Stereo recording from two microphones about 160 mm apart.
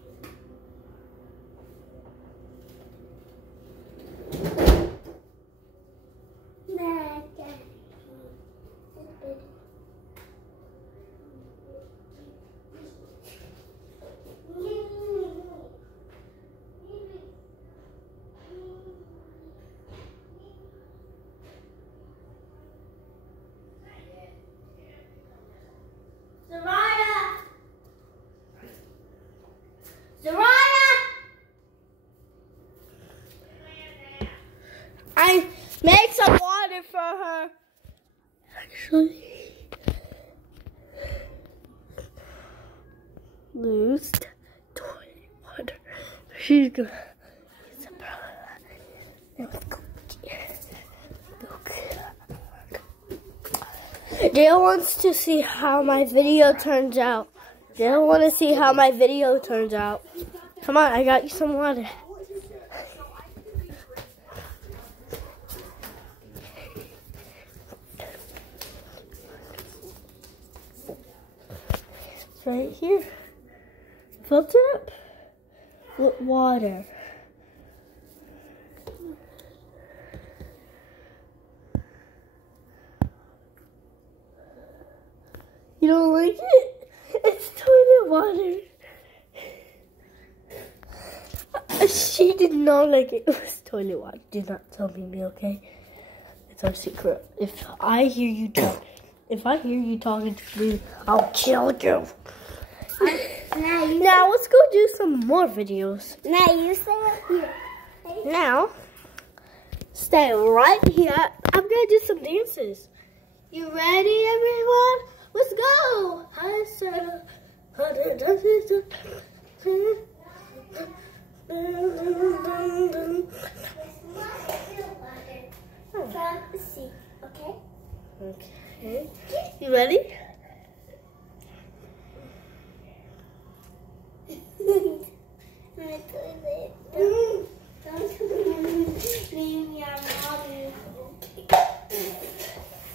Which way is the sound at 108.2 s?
Centre (ahead or behind).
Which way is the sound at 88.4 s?
5° right (ahead or behind).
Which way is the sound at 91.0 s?
20° right (ahead or behind).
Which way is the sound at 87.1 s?
25° right (ahead or behind).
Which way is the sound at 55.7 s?
20° left (ahead or behind).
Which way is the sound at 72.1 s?
20° left (ahead or behind).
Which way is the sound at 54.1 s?
15° left (ahead or behind).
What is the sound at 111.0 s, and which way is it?
A woman's voice, 20° right (ahead or behind).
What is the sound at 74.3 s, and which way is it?
Speech, 35° left (ahead or behind).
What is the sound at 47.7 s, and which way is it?
Whispering, 5° left (ahead or behind).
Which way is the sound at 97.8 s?
45° left (ahead or behind).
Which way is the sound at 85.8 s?
25° right (ahead or behind).